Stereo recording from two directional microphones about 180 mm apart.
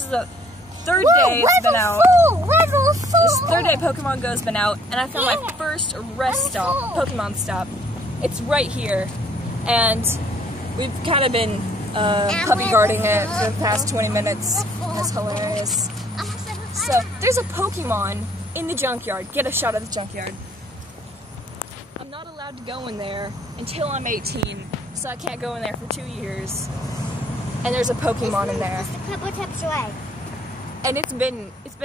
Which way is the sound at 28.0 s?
5° right (ahead or behind).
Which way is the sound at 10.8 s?
30° right (ahead or behind).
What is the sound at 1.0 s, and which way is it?
Speech, 20° right (ahead or behind).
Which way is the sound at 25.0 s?
5° right (ahead or behind).